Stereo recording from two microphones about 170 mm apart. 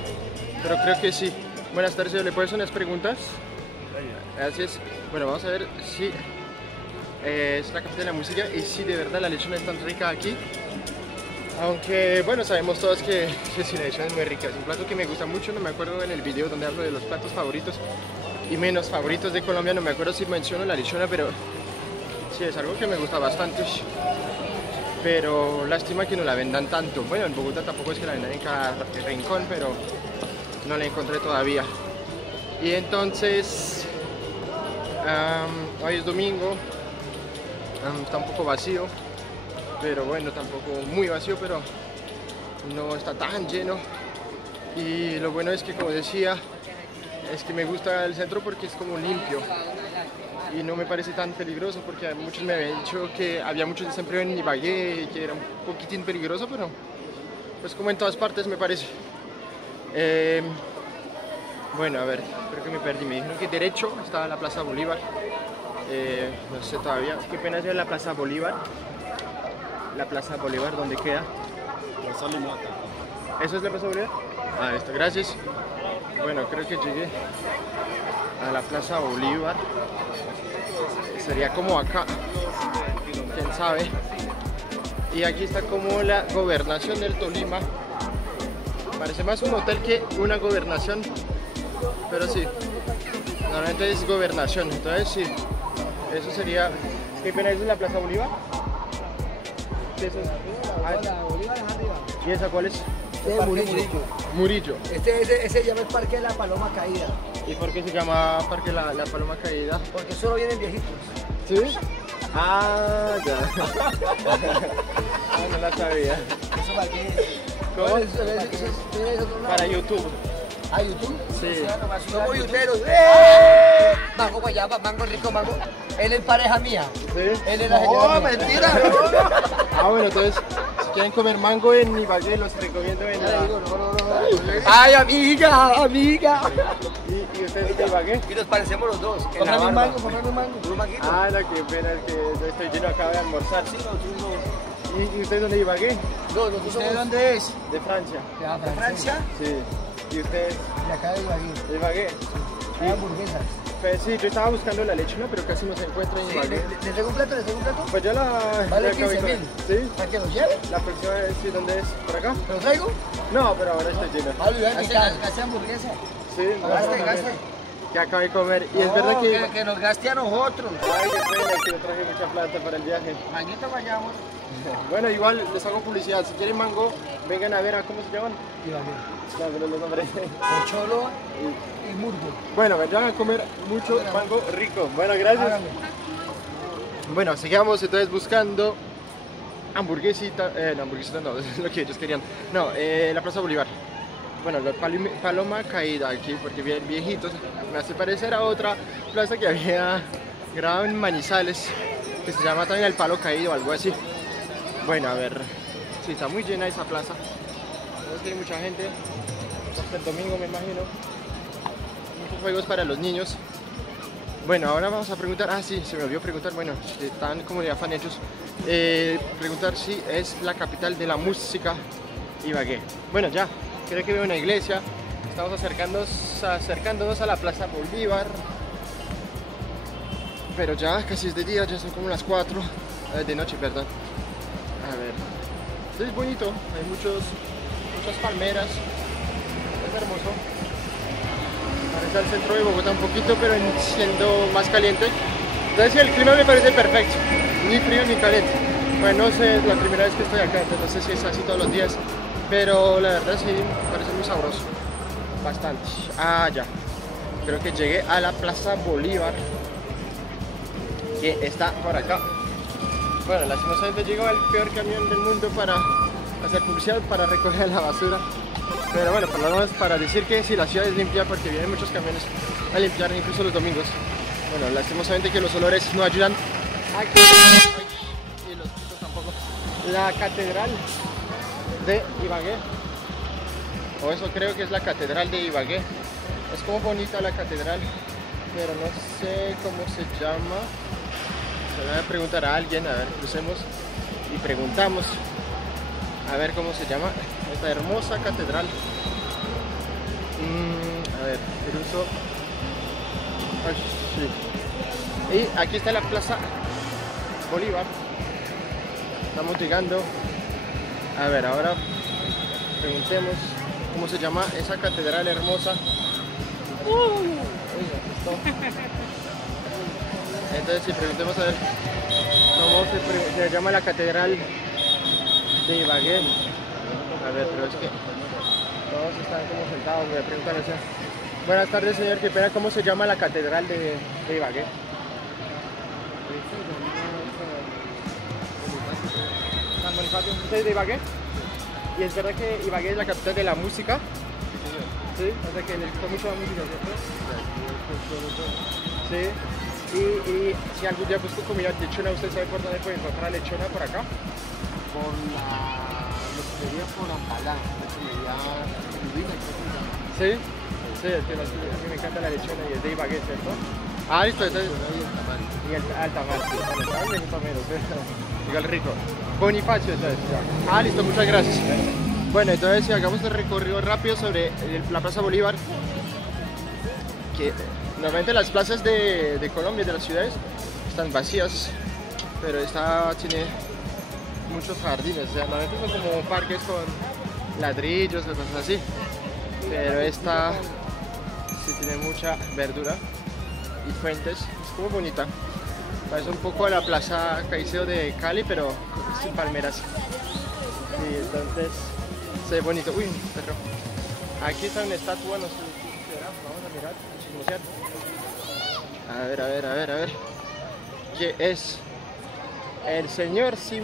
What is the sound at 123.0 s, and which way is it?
Music, 10° right (ahead or behind).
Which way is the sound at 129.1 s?
15° right (ahead or behind).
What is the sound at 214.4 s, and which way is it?
Speech, 10° left (ahead or behind).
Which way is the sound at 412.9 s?
5° left (ahead or behind).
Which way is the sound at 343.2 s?
15° right (ahead or behind).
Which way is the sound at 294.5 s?
10° left (ahead or behind).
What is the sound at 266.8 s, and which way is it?
Speech, 20° left (ahead or behind).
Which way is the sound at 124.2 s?
20° right (ahead or behind).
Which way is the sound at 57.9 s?
Centre (ahead or behind).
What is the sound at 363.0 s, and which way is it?
Speech, centre (ahead or behind).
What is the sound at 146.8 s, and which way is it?
Speech, 15° right (ahead or behind).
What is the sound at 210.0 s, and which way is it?
Speech, centre (ahead or behind).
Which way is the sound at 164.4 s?
30° right (ahead or behind).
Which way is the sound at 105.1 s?
70° right (ahead or behind).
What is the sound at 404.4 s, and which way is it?
Speech, centre (ahead or behind).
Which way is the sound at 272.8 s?
5° left (ahead or behind).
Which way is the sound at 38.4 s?
Centre (ahead or behind).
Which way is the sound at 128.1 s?
15° right (ahead or behind).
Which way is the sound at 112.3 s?
10° left (ahead or behind).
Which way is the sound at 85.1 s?
Centre (ahead or behind).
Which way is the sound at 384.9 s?
20° right (ahead or behind).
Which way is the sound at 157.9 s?
15° left (ahead or behind).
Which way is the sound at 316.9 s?
15° left (ahead or behind).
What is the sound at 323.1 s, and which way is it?
Speech, 20° left (ahead or behind).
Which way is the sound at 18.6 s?
Centre (ahead or behind).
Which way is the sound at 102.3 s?
15° left (ahead or behind).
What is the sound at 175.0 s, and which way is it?
Speech, 15° left (ahead or behind).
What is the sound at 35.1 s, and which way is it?
Speech, centre (ahead or behind).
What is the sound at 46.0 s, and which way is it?
Speech, centre (ahead or behind).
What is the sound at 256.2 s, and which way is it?
Speech, 5° left (ahead or behind).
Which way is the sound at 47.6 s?
5° left (ahead or behind).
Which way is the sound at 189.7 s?
10° left (ahead or behind).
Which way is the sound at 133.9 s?
25° right (ahead or behind).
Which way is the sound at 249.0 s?
10° left (ahead or behind).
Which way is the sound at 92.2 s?
Centre (ahead or behind).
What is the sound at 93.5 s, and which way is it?
Speech, centre (ahead or behind).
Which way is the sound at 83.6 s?
5° left (ahead or behind).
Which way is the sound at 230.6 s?
5° left (ahead or behind).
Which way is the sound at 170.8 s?
Centre (ahead or behind).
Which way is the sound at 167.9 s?
15° left (ahead or behind).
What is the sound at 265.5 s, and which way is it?
Speech, 10° left (ahead or behind).